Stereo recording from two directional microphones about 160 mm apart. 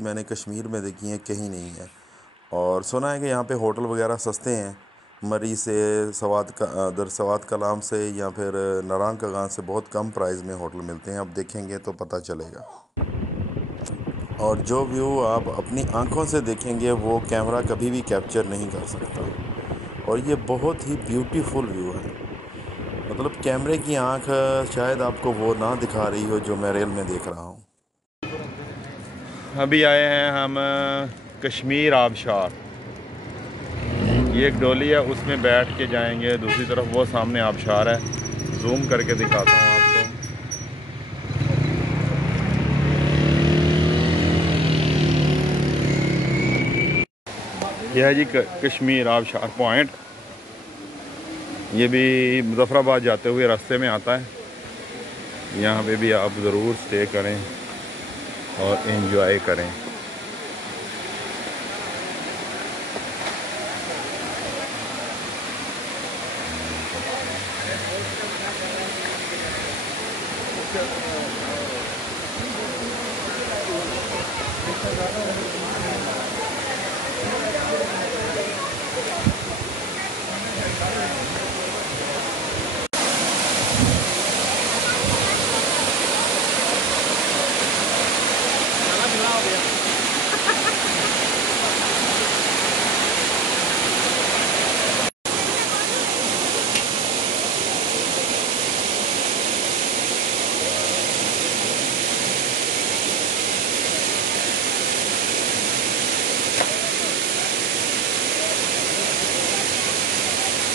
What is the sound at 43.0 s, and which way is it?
Vehicle, 30° right (ahead or behind).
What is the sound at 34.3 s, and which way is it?
Speech, 5° right (ahead or behind).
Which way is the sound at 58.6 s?
25° right (ahead or behind).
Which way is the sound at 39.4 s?
40° right (ahead or behind).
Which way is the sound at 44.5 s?
35° right (ahead or behind).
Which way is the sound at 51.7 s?
10° right (ahead or behind).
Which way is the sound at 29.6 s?
5° right (ahead or behind).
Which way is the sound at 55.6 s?
10° right (ahead or behind).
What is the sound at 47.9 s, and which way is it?
Speech, 15° right (ahead or behind).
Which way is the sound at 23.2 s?
Centre (ahead or behind).